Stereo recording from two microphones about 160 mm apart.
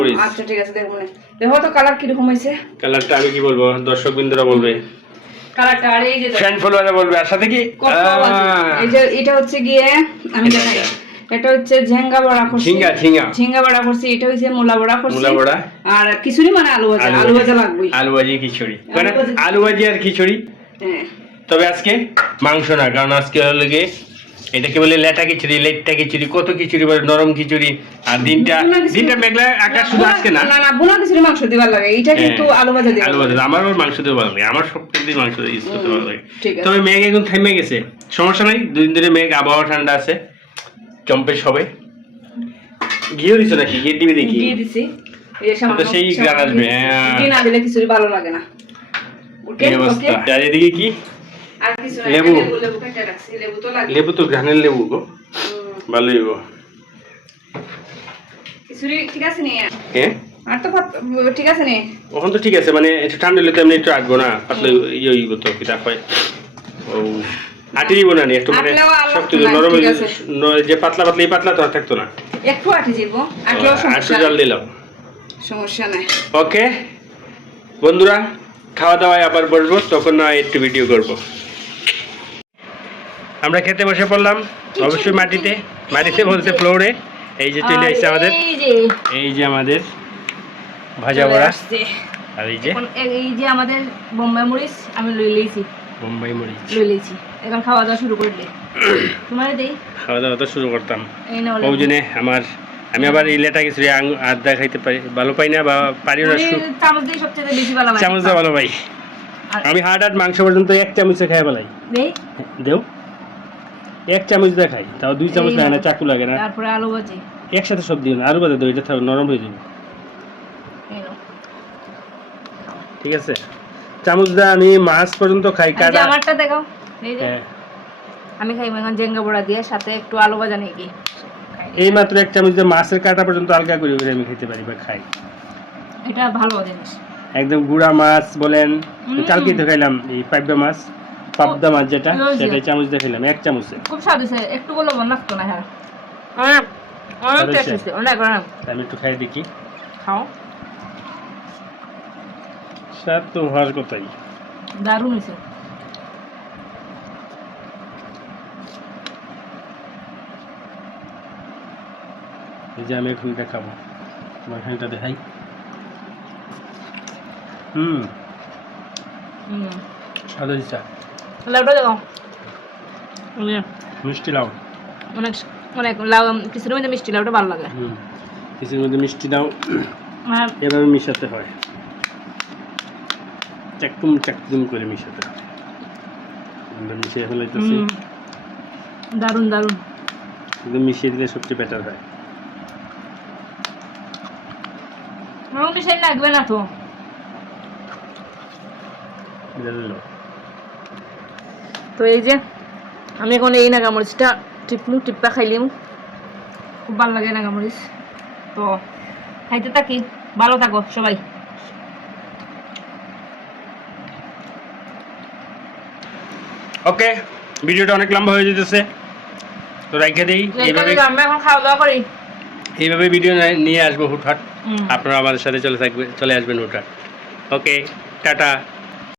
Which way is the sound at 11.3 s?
30° left (ahead or behind).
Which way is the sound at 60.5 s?
75° right (ahead or behind).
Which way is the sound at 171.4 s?
20° right (ahead or behind).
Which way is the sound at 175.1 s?
Centre (ahead or behind).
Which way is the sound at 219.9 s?
10° left (ahead or behind).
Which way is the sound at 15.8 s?
50° left (ahead or behind).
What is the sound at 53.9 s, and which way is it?
A man's voice, 5° right (ahead or behind).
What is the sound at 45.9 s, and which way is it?
Speech, 10° left (ahead or behind).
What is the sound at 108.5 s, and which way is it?
A man's voice, 5° right (ahead or behind).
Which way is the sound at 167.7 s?
25° left (ahead or behind).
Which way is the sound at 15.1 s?
15° left (ahead or behind).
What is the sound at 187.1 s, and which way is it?
Speech, 25° left (ahead or behind).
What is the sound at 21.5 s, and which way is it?
A man's voice, 10° left (ahead or behind).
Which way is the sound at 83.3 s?
Centre (ahead or behind).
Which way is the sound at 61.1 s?
90° right.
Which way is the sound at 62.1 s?
15° right (ahead or behind).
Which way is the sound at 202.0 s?
20° right (ahead or behind).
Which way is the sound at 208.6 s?
35° right (ahead or behind).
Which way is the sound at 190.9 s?
25° left (ahead or behind).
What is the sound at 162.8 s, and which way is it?
Speech, 30° left (ahead or behind).